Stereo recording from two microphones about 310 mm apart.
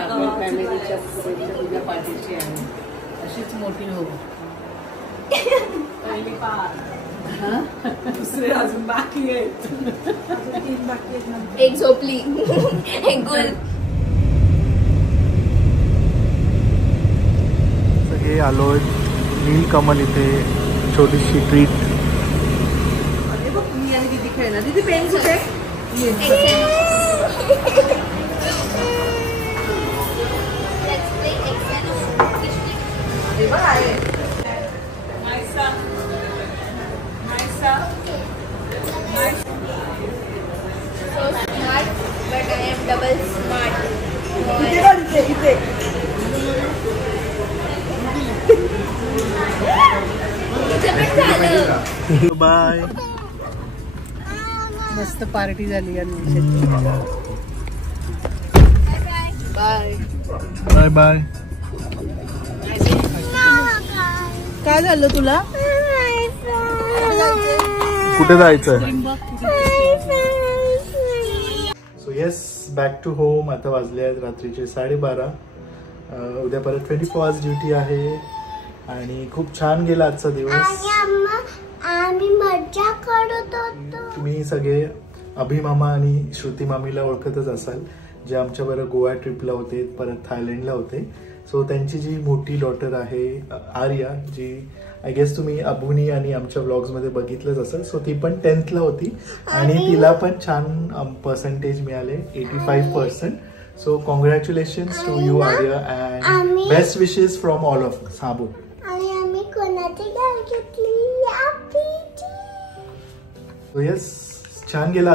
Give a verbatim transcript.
फॅमिलीच्या तुझ्या पाठीची आहे अशीच मोठी हो. पहिली पाच दुसरे अजून बाकी आहेत तीन बाकी आहेत. एक झोपली एक गुल. सगळे आलोय नीलकमल इथे छोटीशी ट्रीट. अरे बघ मी आणि दीदी खेळणार. दीदी पेन कुठे आहे. So smart, but I am double smart. इथे इथे बाय. मस्त पार्टी झाली अन्वेषाची. Bye bye bye. काय झालं तुला? कुठे जायचं? So yes back to home. आता वाजले आहेत रात्रीचे साडेबारा. उद्या परत ट्वेंटी फोर आवर्स ड्युटी आहे आणि खूप छान गेला आजचा दिवस. आम्ही मजा करत होतो. तुम्ही सगळे अभिमामा आणि श्रुती मामीला ओळखतच असाल जे आमच्या बरोबर गोवा ट्रिपला होते परत थायलंडला होते. सो त्यांची जी मोठी डॉटर आहे आर्या जी आय गेस तुम्ही अबुनी आणि आमच्या व्लॉग्समध्ये बघितलंच असेल. सो ती पण टेन्थला होती आणि तिला पण छान पर्सेंटेज मिळाले eighty five percent. So congratulations to you Arya and best wishes from all of us. हा बोल. आम्ही कोणाची गाडी घेतली? येस छान गेला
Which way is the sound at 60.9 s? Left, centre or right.
Right.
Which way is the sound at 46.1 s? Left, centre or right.
Centre.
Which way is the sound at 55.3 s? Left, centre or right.
Centre.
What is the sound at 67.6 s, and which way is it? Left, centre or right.
Music, centre.